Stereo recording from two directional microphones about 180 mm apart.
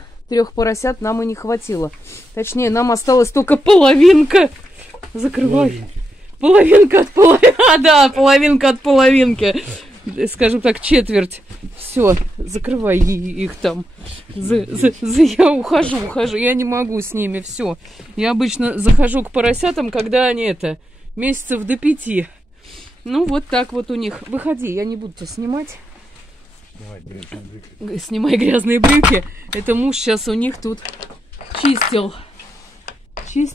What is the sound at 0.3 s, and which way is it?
Speech, 20° left (ahead or behind).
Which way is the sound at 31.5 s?
35° left (ahead or behind).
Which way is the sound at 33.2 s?
40° left (ahead or behind).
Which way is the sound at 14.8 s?
5° right (ahead or behind).